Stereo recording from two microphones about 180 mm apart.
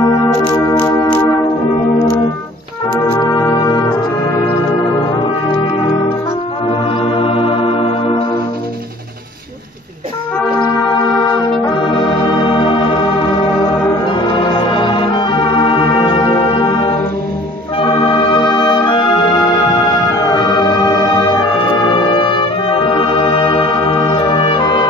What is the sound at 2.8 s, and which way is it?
Brass instrument, 20° left (ahead or behind).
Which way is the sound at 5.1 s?
30° left (ahead or behind).